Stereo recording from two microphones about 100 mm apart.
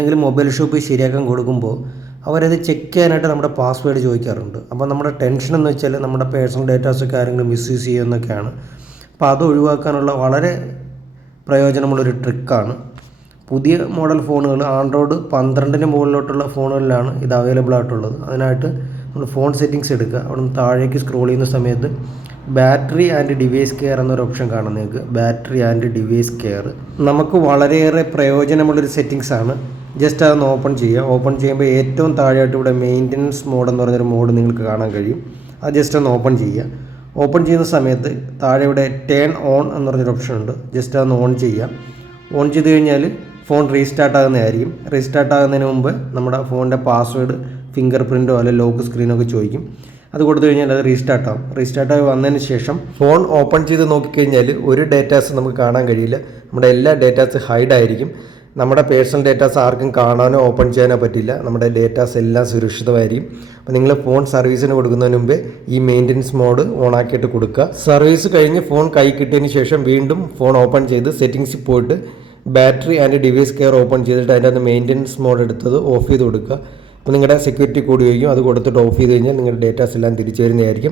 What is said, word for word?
അല്ലെങ്കിൽ മൊബൈൽ ഷോപ്പിൽ ശരിയാക്കാൻ കൊടുക്കുമ്പോൾ അവരത് ചെക്ക് ചെയ്യാനായിട്ട് നമ്മുടെ പാസ്വേഡ് ചോദിക്കാറുണ്ട്. അപ്പോൾ നമ്മുടെ ടെൻഷൻ എന്ന് വെച്ചാൽ നമ്മുടെ പേഴ്സണൽ ഡേറ്റാസൊക്കെ ആരെങ്കിലും മിസ്യൂസ് ചെയ്യുമെന്നൊക്കെയാണ്. അപ്പോൾ അത് ഒഴിവാക്കാനുള്ള വളരെ പ്രയോജനമുള്ളൊരു ട്രിക്കാണ്. പുതിയ മോഡൽ ഫോണുകൾ ആൻഡ്രോയിഡ് പന്ത്രണ്ടിന് മുകളിലോട്ടുള്ള ഫോണുകളിലാണ് ഇത് അവൈലബിൾ ആയിട്ടുള്ളത്. അതിനായിട്ട് നമ്മൾ ഫോൺ സെറ്റിങ്സ് എടുക്കുക. അവിടെ നിന്ന് താഴേക്ക് സ്ക്രോൾ ചെയ്യുന്ന സമയത്ത് ബാറ്ററി ആൻഡ് ഡിവൈസ് കെയർ എന്നൊരു ഓപ്ഷൻ കാണാം നിങ്ങൾക്ക്. ബാറ്ററി ആൻഡ് ഡിവൈസ് കെയർ നമുക്ക് വളരെയേറെ പ്രയോജനമുള്ളൊരു സെറ്റിങ്സ് ആണ്. ജസ്റ്റ് അതൊന്ന് ഓപ്പൺ ചെയ്യുക. ഓപ്പൺ ചെയ്യുമ്പോൾ ഏറ്റവും താഴെയായിട്ട് ഇവിടെ മെയിൻ്റനൻസ് മോഡ് എന്ന് പറഞ്ഞൊരു മോഡ് നിങ്ങൾക്ക് കാണാൻ കഴിയും. അത് ജസ്റ്റ് ഒന്ന് ഓപ്പൺ ചെയ്യുക. ഓപ്പൺ ചെയ്യുന്ന സമയത്ത് താഴെ ഇവിടെ ടേൺ ഓൺ എന്ന് പറഞ്ഞൊരു ഓപ്ഷൻ ഉണ്ട്. ജസ്റ്റ് അതൊന്ന് ഓൺ ചെയ്യുക. ഓൺ ചെയ്ത് കഴിഞ്ഞാൽ ഫോൺ റീസ്റ്റാർട്ട് ആകുന്നതായിരിക്കും. റീസ്റ്റാർട്ട് ആകുന്നതിന് മുമ്പ് നമ്മുടെ ഫോണിൻ്റെ പാസ്വേഡ്, ഫിംഗർ പ്രിൻറ്റോ അല്ലെങ്കിൽ ലോക്ക് സ്ക്രീനോ ഒക്കെ ചോദിക്കും. അത് കൊടുത്തു കഴിഞ്ഞാൽ അത് റീസ്റ്റാർട്ട് ആകും. റീസ്റ്റാർട്ടായി വന്നതിന് ശേഷം ഫോൺ ഓപ്പൺ ചെയ്ത് നോക്കിക്കഴിഞ്ഞാൽ ഒരു ഡേറ്റാസ് നമുക്ക് കാണാൻ കഴിയില്ല. നമ്മുടെ എല്ലാ ഡേറ്റാസ് ഹൈഡ് ആയിരിക്കും. നമ്മുടെ പേഴ്സണൽ ഡേറ്റാസ് ആർക്കും കാണാനോ ഓപ്പൺ ചെയ്യാനോ പറ്റില്ല. നമ്മുടെ ഡേറ്റാസ് എല്ലാം സുരക്ഷിതമായിരിക്കും. അപ്പോൾ നിങ്ങൾ ഫോൺ സർവീസിന് കൊടുക്കുന്നതിന് മുമ്പേ ഈ മെയിൻ്റനൻസ് മോഡ് ഓൺ ആക്കിയിട്ട് കൊടുക്കുക. സർവീസ് കഴിഞ്ഞ് ഫോൺ കൈ കിട്ടിയതിന് ശേഷം വീണ്ടും ഫോൺ ഓപ്പൺ ചെയ്ത് സെറ്റിങ്സിൽ പോയിട്ട് battery and device care open ചെയ്തിട്ട് അതിൻ്റെ അകത്ത് മെയിൻ്റനൻസ് മോഡ് എടുത്തത് ഓഫ് ചെയ്ത് കൊടുക്കുക. അപ്പോൾ നിങ്ങളുടെ സെക്യൂരിറ്റി കോഡ് ചോദിക്കും. അത് കൊടുത്തിട്ട് ഓഫ് ചെയ്ത് കഴിഞ്ഞാൽ നിങ്ങളുടെ ഡേറ്റാസ് എല്ലാം തിരിച്ചു വരുന്നതായിരിക്കും.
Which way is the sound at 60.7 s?
45° right (ahead or behind).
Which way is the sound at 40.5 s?
25° right (ahead or behind).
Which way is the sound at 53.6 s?
55° right (ahead or behind).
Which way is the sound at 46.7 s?
25° right (ahead or behind).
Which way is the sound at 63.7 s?
35° right (ahead or behind).